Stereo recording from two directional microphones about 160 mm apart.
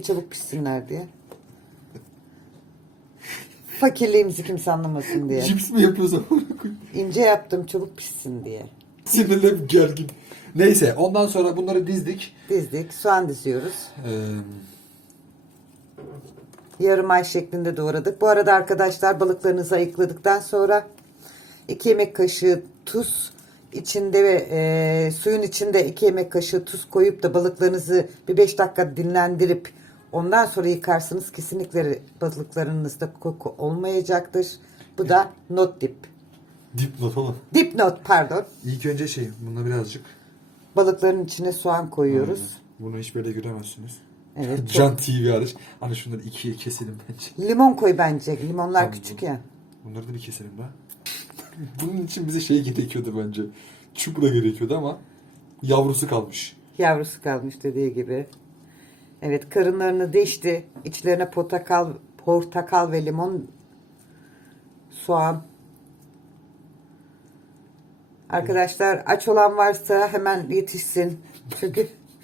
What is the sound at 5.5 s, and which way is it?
Speech, 50° right (ahead or behind).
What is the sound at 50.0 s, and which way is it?
Speech, 45° right (ahead or behind).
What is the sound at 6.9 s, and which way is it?
Speech, 25° right (ahead or behind).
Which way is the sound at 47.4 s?
15° right (ahead or behind).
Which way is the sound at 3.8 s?
25° right (ahead or behind).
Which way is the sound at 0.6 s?
25° right (ahead or behind).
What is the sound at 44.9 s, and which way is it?
Speech, 40° right (ahead or behind).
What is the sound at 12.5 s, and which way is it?
Speech, 20° right (ahead or behind).